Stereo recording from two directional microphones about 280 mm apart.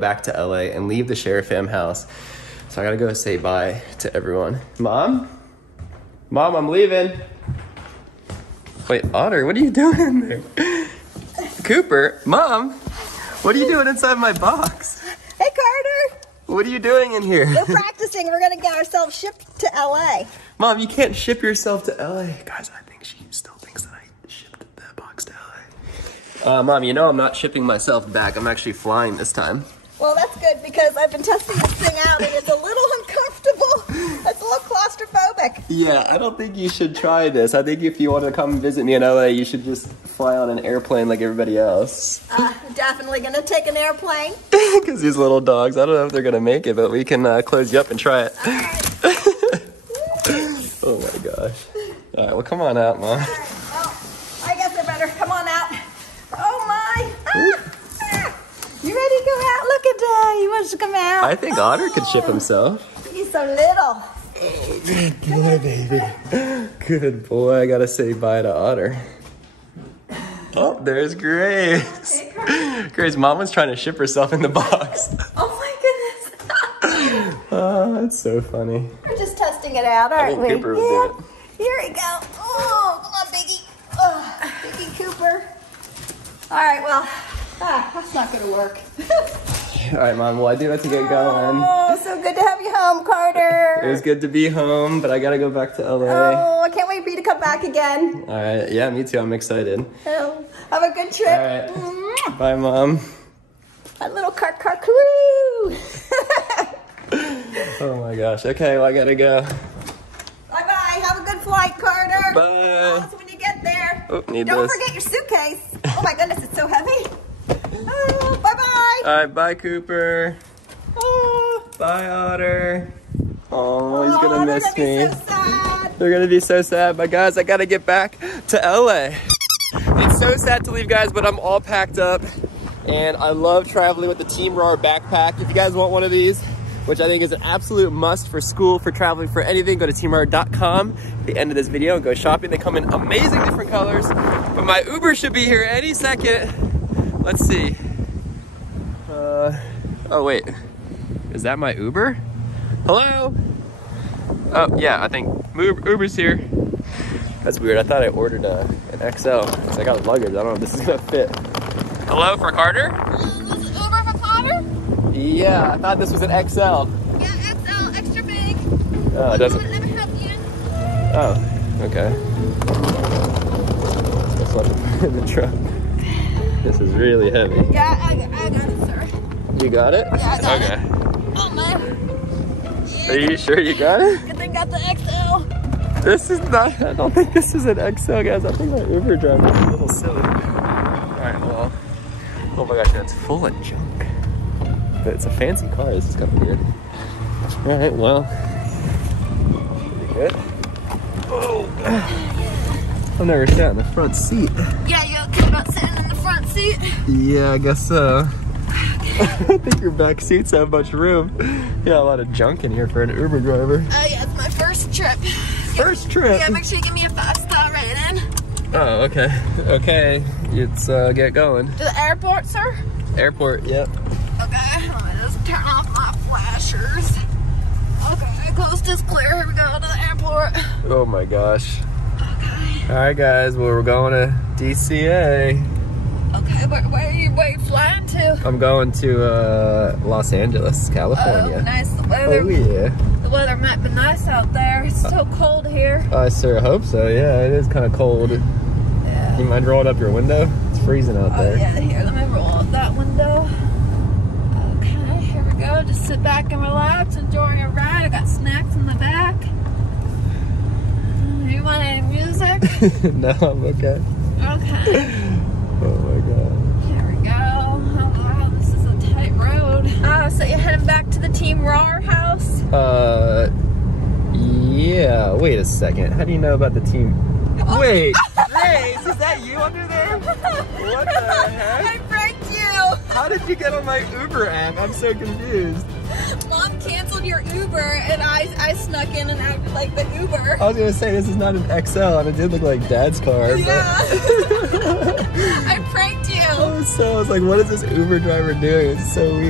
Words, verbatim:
back to L A and leave the Share Fam house. So I gotta go say bye to everyone. Mom? Mom, I'm leaving. Wait, Otter, what are you doing there? Cooper, Mom, what are you doing inside my box? Hey, Carter. What are you doing in here? We're practicing. We're gonna get ourselves shipped to L A. Mom, you can't ship yourself to L A. Guys, I think she still thinks that I shipped the box to L A. Uh, Mom, you know I'm not shipping myself back. I'm actually flying this time. Well, that's good because I've been testing this thing out and it's a little uncomfortable. It's a little claustrophobic. Yeah, I don't think you should try this. I think if you want to come visit me in L A, you should just fly on an airplane like everybody else. Uh, definitely going to take an airplane. Because these little dogs, I don't know if they're going to make it, but we can uh, close you up and try it. All right. Oh my gosh. All right, well, come on out, Mom. All right, well, I guess I better come on out. Oh my. Ah. You ready to go out? Look at that. He wants to come out. I think Otter oh. could ship himself. He's so little. Oh, good boy, baby. Good boy. I got to say bye to Otter. Oh, there's Grace. Hey, Grace, Mom was trying to ship herself in the box. Oh, my goodness. Oh, that's so funny. We're just testing it out, aren't I think we? Cooper would yeah. do it. Here we go. Oh, come on, Biggie. Oh, Biggie Cooper. All right, well. Ah, that's not gonna work. All right, Mom, well, I do have to get going. Oh, so good to have you home, Carter. It was good to be home, but I gotta go back to L A. Oh, I can't wait for you to come back again. All right, yeah, me too, I'm excited. Oh, have a good trip. All right, mm-hmm. Bye, Mom. My little car car crew. Oh my gosh, okay, well, I gotta go. Bye-bye, have a good flight, Carter. Bye. Also, when you get there, oh, need don't this. forget your suitcase. Oh my goodness, it's so heavy. Oh, bye-bye. All right, bye, Cooper. Oh, bye, Otter. Oh, he's gonna oh, miss me. So sad. They're gonna be so sad. But guys, I gotta get back to L A. It's so sad to leave, guys, but I'm all packed up. And I love traveling with the Team Roar backpack. If you guys want one of these, which I think is an absolute must for school, for traveling, for anything, go to team roar dot com at the end of this video and go shopping. They come in amazing different colors. But my Uber should be here any second. Let's see. Uh, oh, wait. Is that my Uber? Hello? Oh, yeah, I think Uber's here. That's weird. I thought I ordered a, an X L. Because I got luggage. I don't know if this is going to fit. Hello, for Carter? This is Uber for Carter? Yeah, I thought this was an X L. Yeah, X L, extra big. Oh, it doesn't. Let me help you. Oh, okay. Let's put it in the truck. This is really heavy. Yeah, I, I got it, sir. You got it? Yeah, I got okay. it. Oh, man. Yeah. Are you sure you got it? Good thing I got the X L. This is not, I don't think this is an X L, guys. I think my Uber driver is a little silly. Alright, well. Oh my gosh, it's full of junk. But it's a fancy car. This is kind of weird. Alright, well. Pretty good. Oh. I've never sat in the front seat. Yeah, you okay about sitting in the front seat? Yeah, I guess so. I think your back seats have much room. Yeah, a lot of junk in here for an Uber driver. Oh, uh, yeah, it's my first trip. First yeah, trip? Yeah, make sure you give me a five-star rating. Oh, okay. Okay, let's uh, get going. To the airport, sir? Airport, yep. Okay, let me just turn off my flashers. Okay, coast is clear. Here we go to the airport. Oh, my gosh. All right, guys. Well, we're going to D C A. Okay, where, where, are you, where are you flying to? I'm going to uh, Los Angeles, California. Oh, nice. The weather, oh, yeah. The weather might be nice out there. It's so cold here. I sure hope so. Yeah, it is kind of cold. Yeah. You mind rolling up your window? It's freezing out oh, there. Yeah, here, let me roll up that window. Okay, here we go. Just sit back and relax, enjoying a ride. I got snacks in the back. You want any music? No, I'm okay. Okay. Oh my god. Here we go. Oh wow, this is a tight road. Oh, so you're heading back to the Team Roar house? Uh, yeah. Wait a second. How do you know about the team? Oh. Wait, Grace, is that you under there? What the heck? I pranked you. How did you get on my Uber app? I'm so confused. Mom canceled your Uber and I I snuck in and out like the Uber. I was gonna say this is not an X L and it did look like Dad's car. Yeah. I pranked you. Oh, so I was like, what is this Uber driver doing? It's so weird.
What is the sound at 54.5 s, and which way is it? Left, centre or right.
Music, centre.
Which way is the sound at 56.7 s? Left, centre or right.
Centre.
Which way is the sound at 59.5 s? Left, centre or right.
Centre.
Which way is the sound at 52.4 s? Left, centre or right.
Centre.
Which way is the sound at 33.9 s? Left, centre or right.
Centre.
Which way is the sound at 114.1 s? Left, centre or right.
Centre.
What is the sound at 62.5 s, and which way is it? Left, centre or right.
Speech, centre.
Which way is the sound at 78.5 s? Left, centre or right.
Centre.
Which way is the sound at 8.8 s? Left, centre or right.
Centre.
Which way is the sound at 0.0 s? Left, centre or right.
Centre.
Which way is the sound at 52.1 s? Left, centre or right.
Centre.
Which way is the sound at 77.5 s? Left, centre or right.
Centre.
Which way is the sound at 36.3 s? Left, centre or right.
Centre.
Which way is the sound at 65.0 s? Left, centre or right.
Right.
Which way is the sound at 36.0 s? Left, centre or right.
Right.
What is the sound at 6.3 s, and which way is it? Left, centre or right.
Speech, centre.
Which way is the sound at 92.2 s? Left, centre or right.
Centre.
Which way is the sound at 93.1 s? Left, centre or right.
Centre.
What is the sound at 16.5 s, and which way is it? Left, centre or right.
Speech, centre.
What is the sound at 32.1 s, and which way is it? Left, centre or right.
Speech, centre.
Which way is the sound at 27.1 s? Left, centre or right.
Right.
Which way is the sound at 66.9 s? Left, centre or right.
Centre.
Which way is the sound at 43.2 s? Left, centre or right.
Centre.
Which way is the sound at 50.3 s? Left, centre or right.
Centre.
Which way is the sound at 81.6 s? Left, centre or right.
Centre.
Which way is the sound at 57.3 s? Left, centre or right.
Centre.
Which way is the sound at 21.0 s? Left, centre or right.
Centre.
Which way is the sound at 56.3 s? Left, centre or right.
Centre.